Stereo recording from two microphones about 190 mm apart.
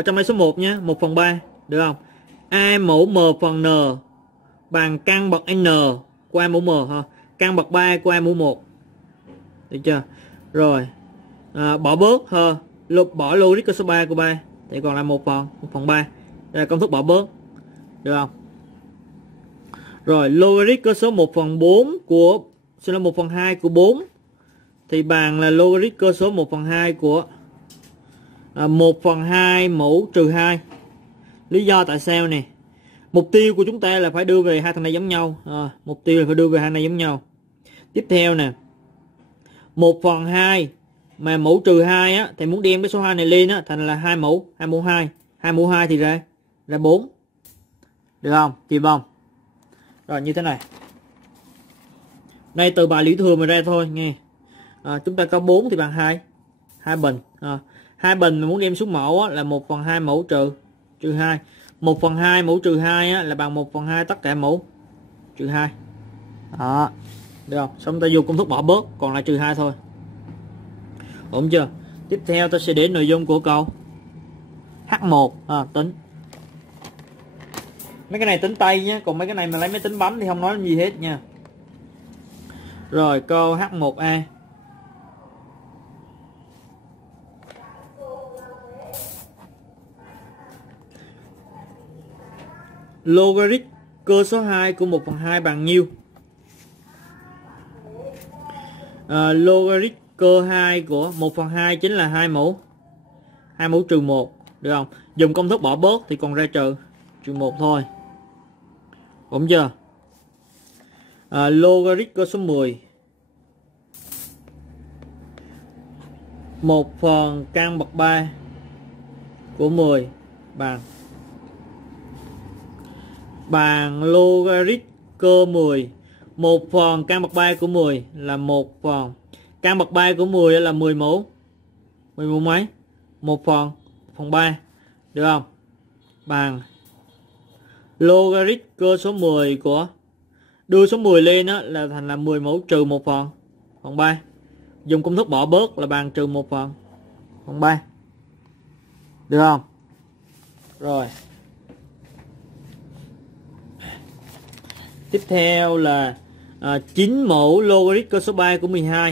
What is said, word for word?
trong máy số một nhé, một phần ba, được không? A mũ m phần n bằng căn bậc n của A mũ m ha, căn bậc ba của A mũ một. Được chưa? Rồi. À, bỏ bớt ha, lục bỏ logic cơ số ba của ba thì còn là một phần một phần ba. Đây là công thức bỏ bớt. Được không? Rồi, logic cơ số một phần bốn của xin là một phần hai của bốn thì bằng là logic cơ số một phần hai của à, một phần hai mũ trừ hai. Lý do tại sao nè? Mục tiêu của chúng ta là phải đưa về hai thằng này giống nhau. À, mục tiêu là phải đưa về hai này giống nhau. Tiếp theo nè. một phần hai mà mũ trừ hai á thì muốn đem cái số hai này lên á thành là hai mũ, hai mũ hai. hai mũ hai thì ra là bốn. Được không? Kịp không? Rồi như thế này. Đây từ bài lý thừa mà ra thôi nghe. À, chúng ta có bốn thì bằng hai. hai bình. À, hai bình mà muốn đem xuống mẫu á, là một phần hai mũ trừ trừ hai. một phần hai mũ trừ hai á, là bằng một phần hai tất cả mũ trừ hai. Đó. Được không? Xong ta dùng công thức bỏ bớt còn lại trừ hai thôi. Ổn chưa? Tiếp theo ta sẽ đến nội dung của câu H một à, tính. Mấy cái này tính tay nhé, còn mấy cái này mà lấy máy tính bấm thì không nói gì hết nha. Rồi câu H một A. Logarit cơ số hai của một phần hai bằng nhiêu? À, logarit cơ hai của một phần hai chính là hai mũ. hai mũ trừ một, được không? Dùng công thức bỏ bớt thì còn ra trừ trừ một thôi. Ổn chưa? À, logarit cơ số mười. một phần căn bậc ba của mười bằng bằng logarit cơ mười. một phần căn bậc ba của mười là một phần căn bậc ba của mười là mười mũ. mười mũ mấy? một phần phần ba, được không? Bằng logarit cơ số mười của đưa số mười lên đó là thành là mười mũ trừ một phần phần ba. Dùng công thức bỏ bớt là bằng trừ một phần phần ba. Được không? Rồi. Tiếp theo là à, chín mũ logarit cơ số ba của mười hai.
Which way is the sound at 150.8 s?
30° right (ahead or behind).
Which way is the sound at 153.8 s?
25° right (ahead or behind).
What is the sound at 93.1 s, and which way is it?
A man's voice, 35° right (ahead or behind).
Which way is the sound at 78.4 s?
10° right (ahead or behind).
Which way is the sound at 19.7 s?
30° right (ahead or behind).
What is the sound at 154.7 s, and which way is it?
Speech, 25° right (ahead or behind).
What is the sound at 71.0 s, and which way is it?
Speech, 35° right (ahead or behind).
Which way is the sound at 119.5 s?
35° right (ahead or behind).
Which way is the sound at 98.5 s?
40° right (ahead or behind).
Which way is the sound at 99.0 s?
40° right (ahead or behind).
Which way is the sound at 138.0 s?
35° right (ahead or behind).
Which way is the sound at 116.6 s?
35° right (ahead or behind).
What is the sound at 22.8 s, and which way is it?
A man's voice, 35° right (ahead or behind).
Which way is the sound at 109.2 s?
30° right (ahead or behind).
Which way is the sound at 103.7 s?
35° right (ahead or behind).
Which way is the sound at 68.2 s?
30° right (ahead or behind).